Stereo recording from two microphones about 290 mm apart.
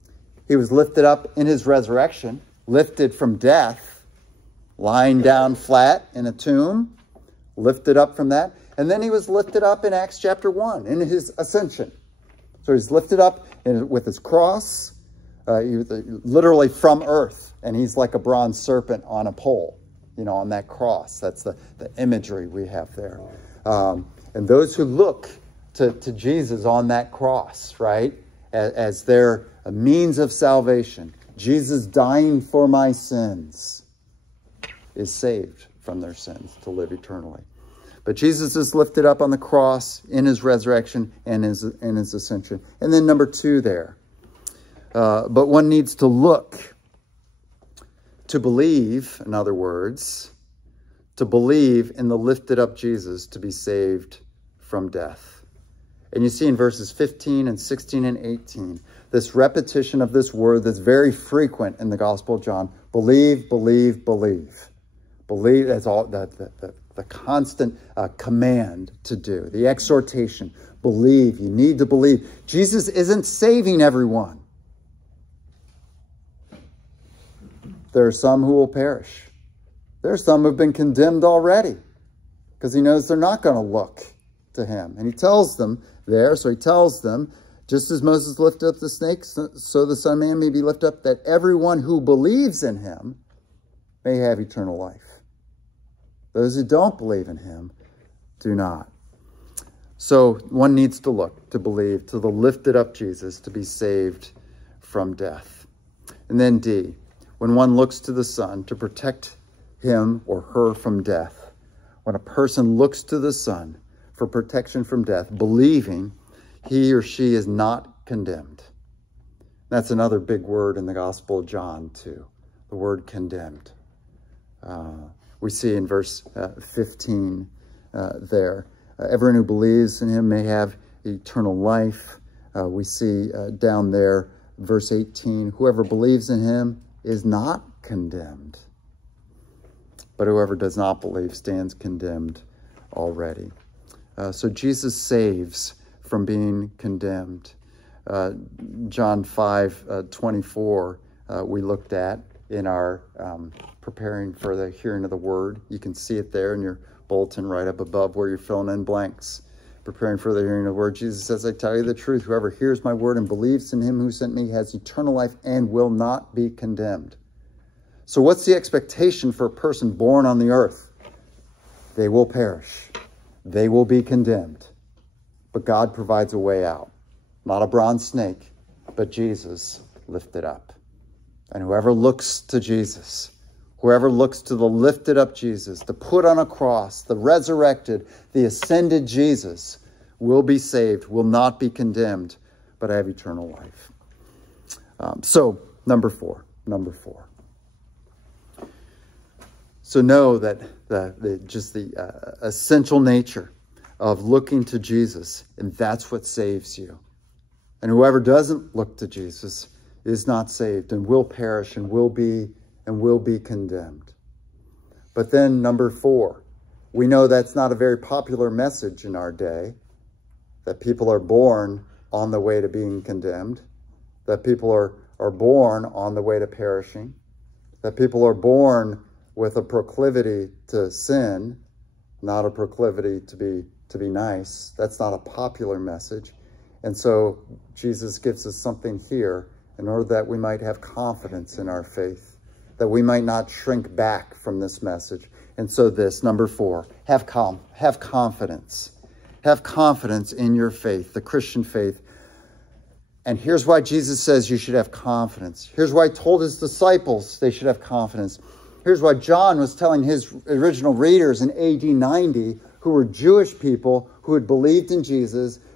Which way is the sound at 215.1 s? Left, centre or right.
Centre.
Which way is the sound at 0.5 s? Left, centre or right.
Centre.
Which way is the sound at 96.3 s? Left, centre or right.
Centre.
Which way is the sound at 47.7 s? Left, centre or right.
Centre.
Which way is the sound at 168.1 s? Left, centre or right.
Centre.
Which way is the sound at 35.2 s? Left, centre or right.
Centre.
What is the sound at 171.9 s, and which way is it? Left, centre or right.
Speech, centre.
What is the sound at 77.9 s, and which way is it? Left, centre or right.
Speech, centre.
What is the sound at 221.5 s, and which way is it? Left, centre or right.
Speech, centre.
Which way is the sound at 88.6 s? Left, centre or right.
Centre.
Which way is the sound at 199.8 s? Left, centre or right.
Centre.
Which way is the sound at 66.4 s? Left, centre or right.
Centre.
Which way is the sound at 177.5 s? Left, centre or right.
Centre.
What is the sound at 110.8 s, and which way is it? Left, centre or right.
Speech, centre.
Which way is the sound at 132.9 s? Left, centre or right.
Centre.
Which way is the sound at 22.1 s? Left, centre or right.
Centre.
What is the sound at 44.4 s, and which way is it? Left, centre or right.
Speech, centre.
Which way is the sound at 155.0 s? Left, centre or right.
Centre.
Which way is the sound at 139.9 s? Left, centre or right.
Centre.